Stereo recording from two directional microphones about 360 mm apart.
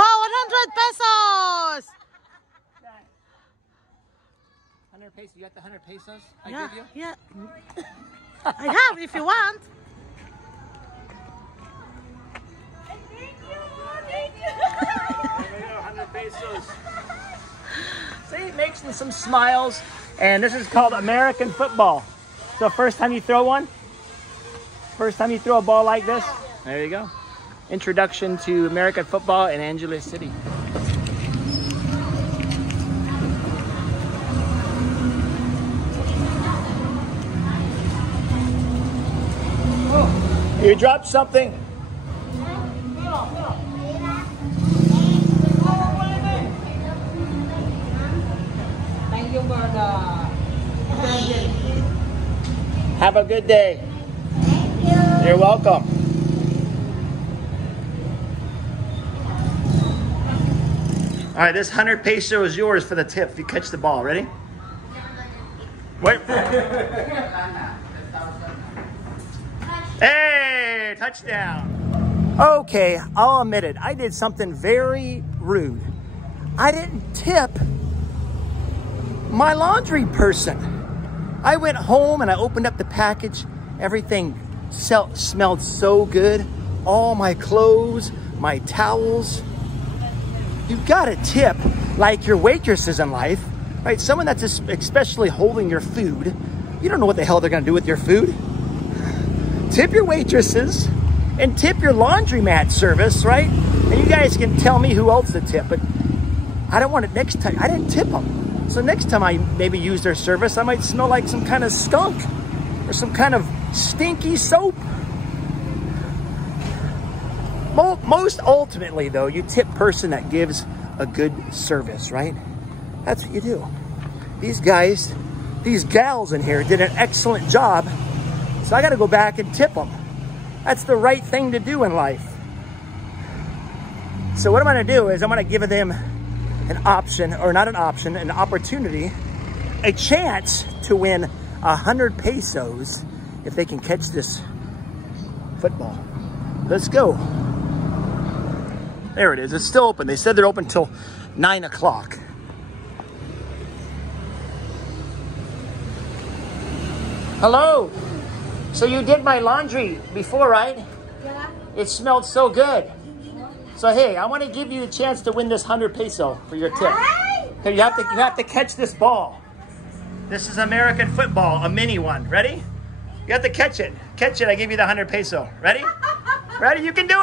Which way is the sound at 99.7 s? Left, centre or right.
Centre.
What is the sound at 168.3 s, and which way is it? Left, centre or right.
A woman's voice, left.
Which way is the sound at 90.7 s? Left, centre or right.
Centre.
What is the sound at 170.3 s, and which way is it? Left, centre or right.
A man's voice, centre.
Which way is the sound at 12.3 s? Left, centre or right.
Centre.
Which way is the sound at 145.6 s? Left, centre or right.
Centre.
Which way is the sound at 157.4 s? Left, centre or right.
Centre.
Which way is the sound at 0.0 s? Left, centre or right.
Centre.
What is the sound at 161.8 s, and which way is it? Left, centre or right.
A man's voice, centre.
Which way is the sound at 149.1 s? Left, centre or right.
Centre.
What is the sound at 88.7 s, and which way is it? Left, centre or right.
Speech, centre.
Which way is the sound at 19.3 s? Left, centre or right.
Centre.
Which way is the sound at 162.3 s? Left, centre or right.
Centre.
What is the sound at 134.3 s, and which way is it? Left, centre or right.
Speech, centre.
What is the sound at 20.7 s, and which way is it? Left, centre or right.
Speech, centre.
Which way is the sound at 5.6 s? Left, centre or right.
Centre.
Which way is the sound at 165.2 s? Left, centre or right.
Centre.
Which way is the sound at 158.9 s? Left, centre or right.
Centre.